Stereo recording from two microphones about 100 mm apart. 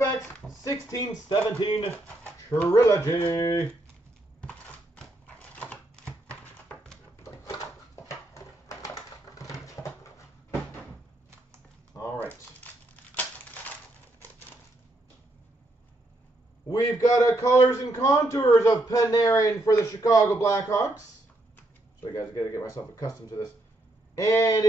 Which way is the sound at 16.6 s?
40° left (ahead or behind).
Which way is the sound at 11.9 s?
20° left (ahead or behind).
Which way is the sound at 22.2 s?
40° left (ahead or behind).